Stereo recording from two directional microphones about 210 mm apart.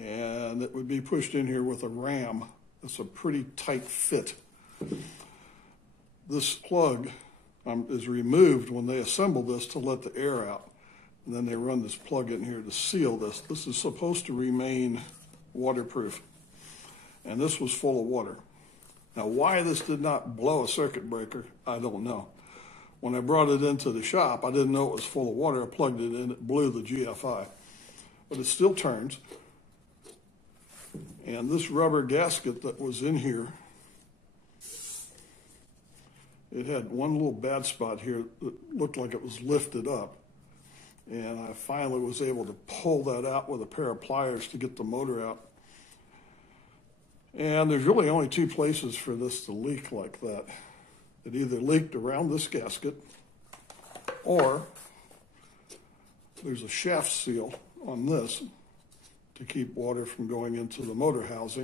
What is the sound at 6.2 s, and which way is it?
Speech, 30° left (ahead or behind).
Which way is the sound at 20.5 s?
30° left (ahead or behind).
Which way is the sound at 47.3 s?
30° left (ahead or behind).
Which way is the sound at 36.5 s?
35° left (ahead or behind).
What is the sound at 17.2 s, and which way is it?
Speech, 30° left (ahead or behind).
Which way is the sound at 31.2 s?
35° left (ahead or behind).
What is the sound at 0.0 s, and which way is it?
Speech, 30° left (ahead or behind).